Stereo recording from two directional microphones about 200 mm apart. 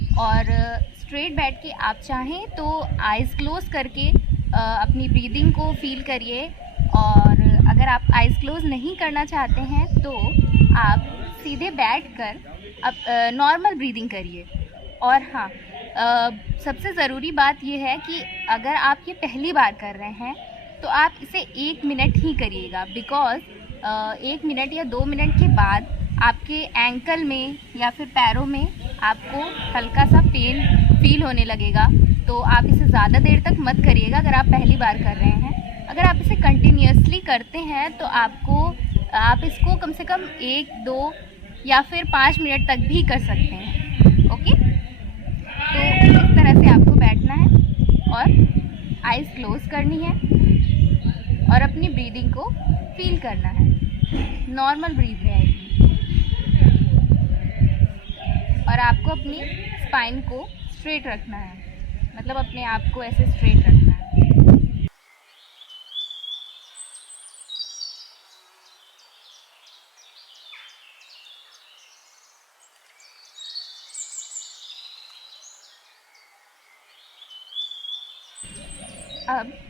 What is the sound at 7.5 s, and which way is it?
A woman's voice, centre (ahead or behind).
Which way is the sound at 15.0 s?
Centre (ahead or behind).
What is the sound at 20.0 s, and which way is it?
Speech, centre (ahead or behind).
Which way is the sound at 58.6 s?
Centre (ahead or behind).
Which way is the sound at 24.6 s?
Centre (ahead or behind).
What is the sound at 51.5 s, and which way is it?
A woman's voice, centre (ahead or behind).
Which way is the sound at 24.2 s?
15° left (ahead or behind).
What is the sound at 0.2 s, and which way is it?
A woman's voice, centre (ahead or behind).